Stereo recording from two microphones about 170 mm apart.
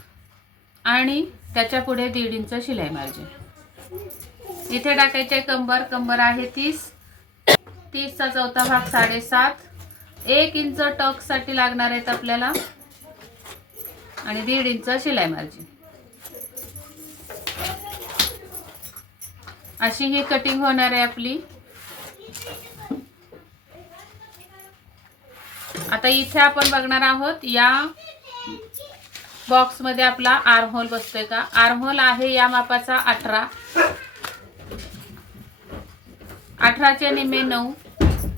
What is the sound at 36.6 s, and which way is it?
Speech, 10° right (ahead or behind).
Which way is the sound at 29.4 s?
5° right (ahead or behind).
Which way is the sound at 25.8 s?
10° right (ahead or behind).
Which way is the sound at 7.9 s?
15° right (ahead or behind).